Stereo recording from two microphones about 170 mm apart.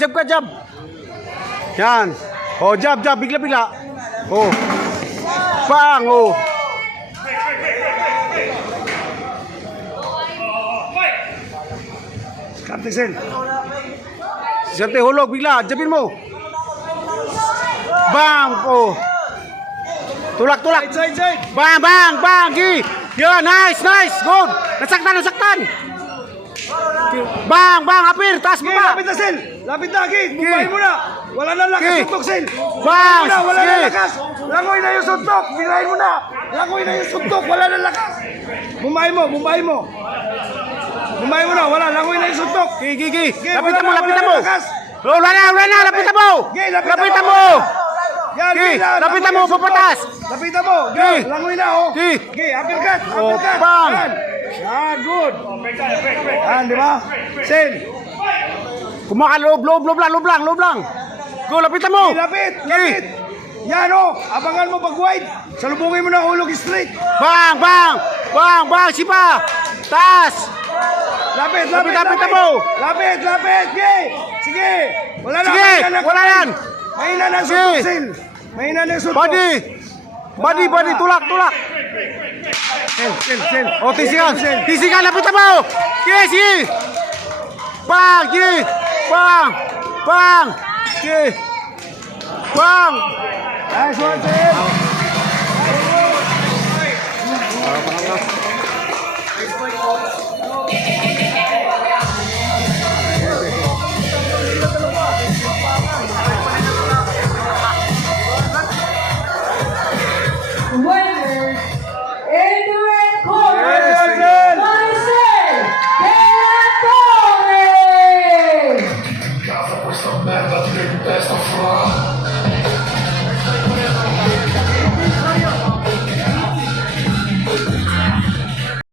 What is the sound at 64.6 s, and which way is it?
A man's voice, centre (ahead or behind).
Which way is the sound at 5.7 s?
Centre (ahead or behind).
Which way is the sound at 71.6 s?
10° right (ahead or behind).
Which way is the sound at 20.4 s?
5° left (ahead or behind).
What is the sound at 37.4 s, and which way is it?
A man's voice, centre (ahead or behind).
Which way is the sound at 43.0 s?
5° left (ahead or behind).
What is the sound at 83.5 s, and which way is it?
Speech, 10° left (ahead or behind).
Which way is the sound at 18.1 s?
10° left (ahead or behind).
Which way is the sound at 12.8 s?
5° right (ahead or behind).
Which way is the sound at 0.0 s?
5° left (ahead or behind).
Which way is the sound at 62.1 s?
10° right (ahead or behind).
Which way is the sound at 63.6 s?
10° right (ahead or behind).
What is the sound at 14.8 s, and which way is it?
A man's voice, 5° left (ahead or behind).